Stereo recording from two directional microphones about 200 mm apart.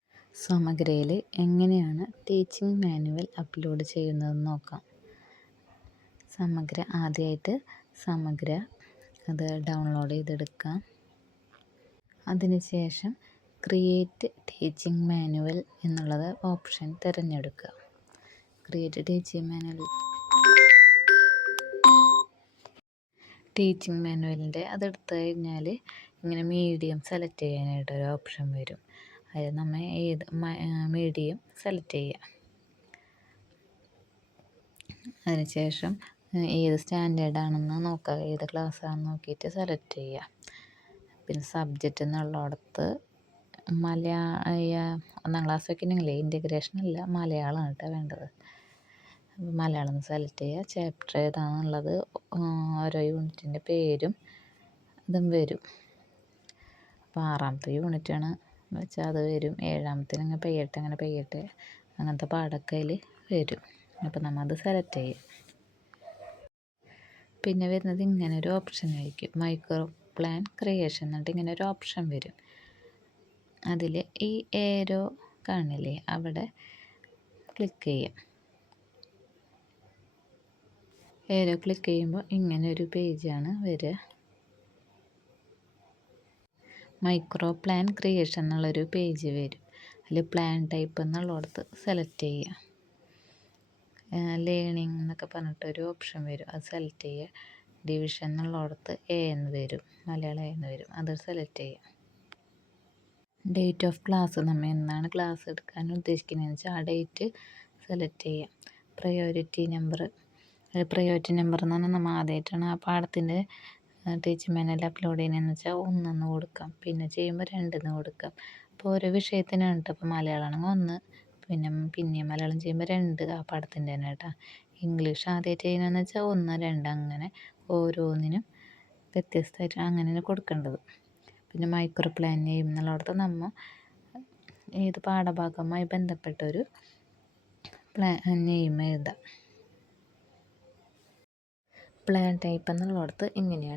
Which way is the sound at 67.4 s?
Centre (ahead or behind).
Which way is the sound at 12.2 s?
10° left (ahead or behind).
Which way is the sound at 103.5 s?
10° left (ahead or behind).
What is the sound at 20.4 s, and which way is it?
Glockenspiel, 50° left (ahead or behind).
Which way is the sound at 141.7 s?
10° left (ahead or behind).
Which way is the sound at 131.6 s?
10° left (ahead or behind).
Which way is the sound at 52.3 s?
20° right (ahead or behind).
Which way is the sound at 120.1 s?
Centre (ahead or behind).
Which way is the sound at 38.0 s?
Centre (ahead or behind).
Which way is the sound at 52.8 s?
5° right (ahead or behind).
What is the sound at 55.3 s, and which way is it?
Speech, 5° right (ahead or behind).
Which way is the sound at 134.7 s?
5° left (ahead or behind).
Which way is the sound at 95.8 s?
5° left (ahead or behind).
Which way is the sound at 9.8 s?
25° left (ahead or behind).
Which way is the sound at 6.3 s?
10° left (ahead or behind).